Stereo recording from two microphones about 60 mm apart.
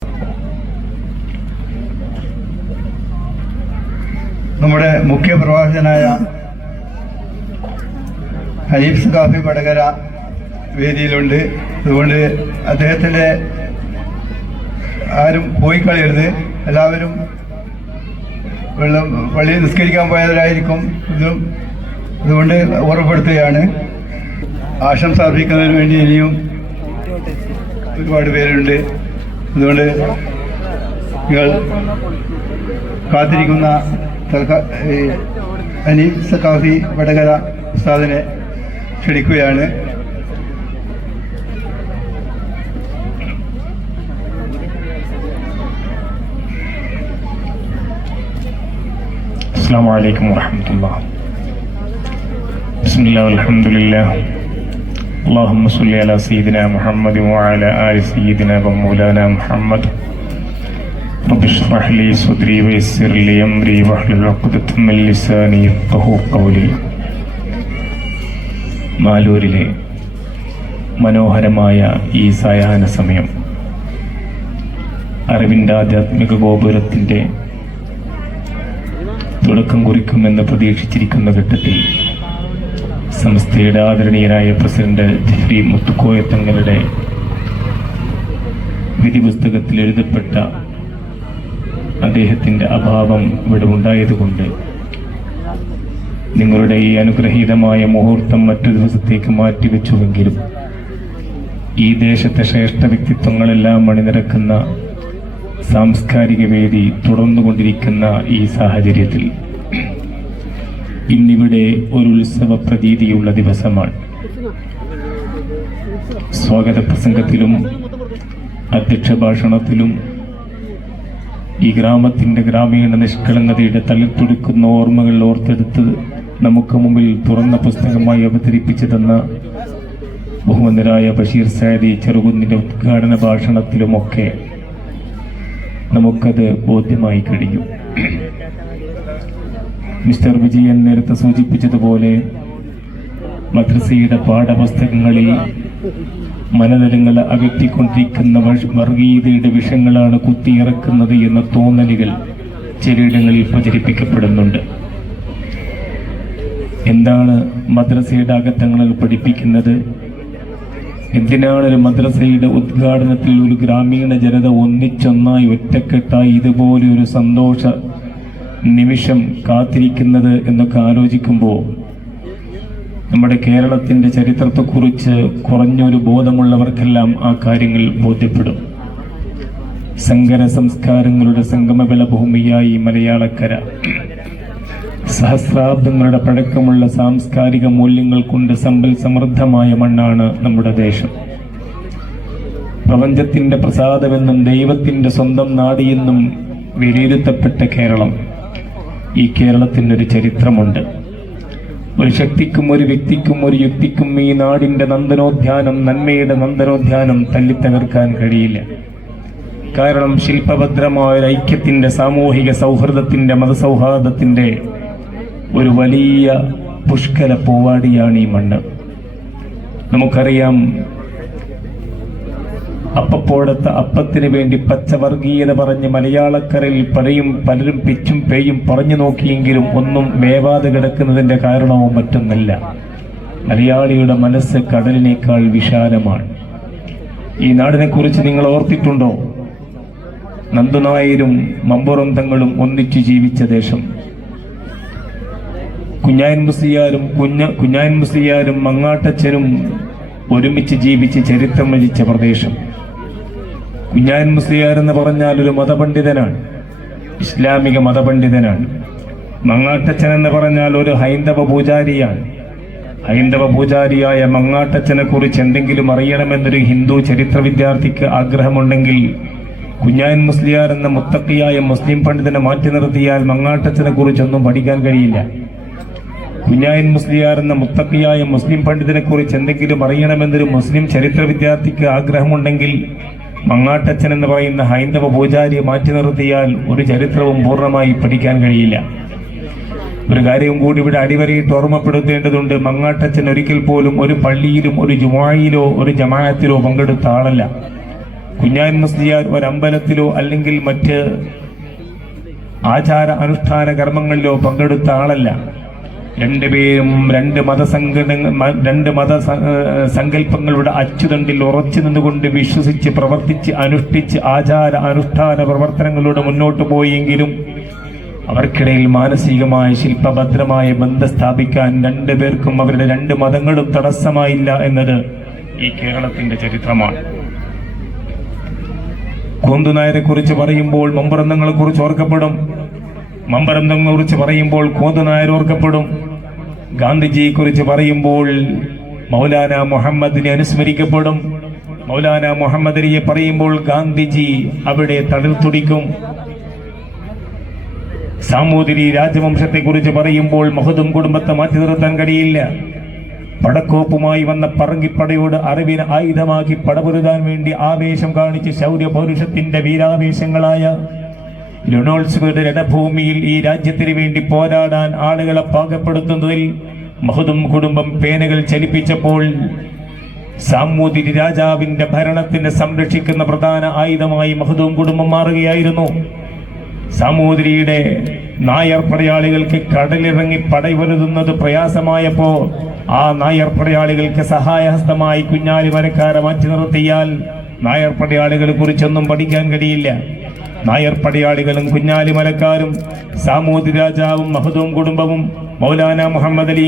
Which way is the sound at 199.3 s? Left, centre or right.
Right.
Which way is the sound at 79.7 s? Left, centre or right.
Right.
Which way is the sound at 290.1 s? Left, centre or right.
Right.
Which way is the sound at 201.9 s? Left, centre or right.
Right.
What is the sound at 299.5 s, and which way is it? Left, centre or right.
A man's voice, right.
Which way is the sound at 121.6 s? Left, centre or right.
Right.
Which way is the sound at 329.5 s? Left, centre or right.
Right.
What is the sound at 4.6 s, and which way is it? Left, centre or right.
A man's voice, right.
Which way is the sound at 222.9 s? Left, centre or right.
Right.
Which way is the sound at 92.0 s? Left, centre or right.
Right.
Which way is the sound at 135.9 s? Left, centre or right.
Right.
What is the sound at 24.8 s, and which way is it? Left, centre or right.
A man's voice, right.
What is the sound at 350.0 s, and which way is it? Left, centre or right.
A man's voice, right.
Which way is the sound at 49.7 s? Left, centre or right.
Right.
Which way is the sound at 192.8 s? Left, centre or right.
Right.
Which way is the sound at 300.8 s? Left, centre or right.
Right.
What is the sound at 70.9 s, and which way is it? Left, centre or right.
A man's voice, right.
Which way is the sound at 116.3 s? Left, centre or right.
Right.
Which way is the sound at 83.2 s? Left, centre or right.
Right.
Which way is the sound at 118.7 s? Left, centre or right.
Right.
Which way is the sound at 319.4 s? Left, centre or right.
Right.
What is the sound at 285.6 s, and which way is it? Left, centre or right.
A man's voice, right.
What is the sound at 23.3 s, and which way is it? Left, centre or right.
A man's voice, right.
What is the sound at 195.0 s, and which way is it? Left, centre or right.
A man's voice, right.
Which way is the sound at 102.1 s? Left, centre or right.
Right.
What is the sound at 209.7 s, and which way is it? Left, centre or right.
A man's voice, right.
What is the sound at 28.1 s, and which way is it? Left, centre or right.
A man's voice, right.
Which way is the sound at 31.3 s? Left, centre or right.
Right.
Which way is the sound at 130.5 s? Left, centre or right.
Right.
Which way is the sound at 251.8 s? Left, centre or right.
Right.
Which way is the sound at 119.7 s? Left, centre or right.
Right.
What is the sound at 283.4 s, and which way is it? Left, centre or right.
A man's voice, centre.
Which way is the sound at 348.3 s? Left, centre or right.
Right.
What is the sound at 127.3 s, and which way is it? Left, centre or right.
A man's voice, right.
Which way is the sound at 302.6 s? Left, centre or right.
Right.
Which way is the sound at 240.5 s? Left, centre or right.
Right.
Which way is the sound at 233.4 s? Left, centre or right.
Right.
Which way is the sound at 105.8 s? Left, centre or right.
Right.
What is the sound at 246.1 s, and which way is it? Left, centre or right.
A man's voice, right.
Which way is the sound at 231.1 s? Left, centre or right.
Right.